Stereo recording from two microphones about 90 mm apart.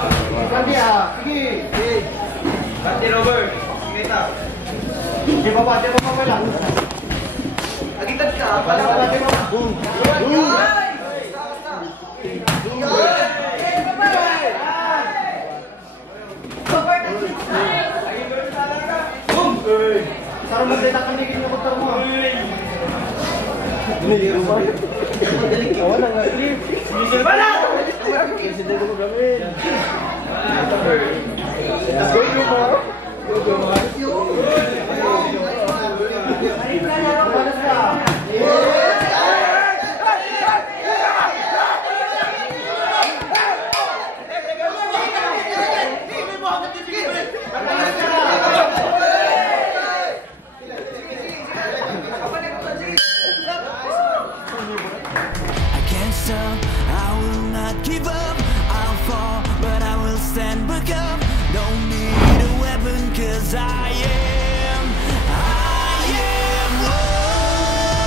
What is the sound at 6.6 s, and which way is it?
A woman's voice, 20° right (ahead or behind).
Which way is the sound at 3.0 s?
20° left (ahead or behind).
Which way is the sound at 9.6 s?
20° left (ahead or behind).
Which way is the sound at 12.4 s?
20° right (ahead or behind).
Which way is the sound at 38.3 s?
20° right (ahead or behind).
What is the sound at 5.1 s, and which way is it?
Speech, 20° left (ahead or behind).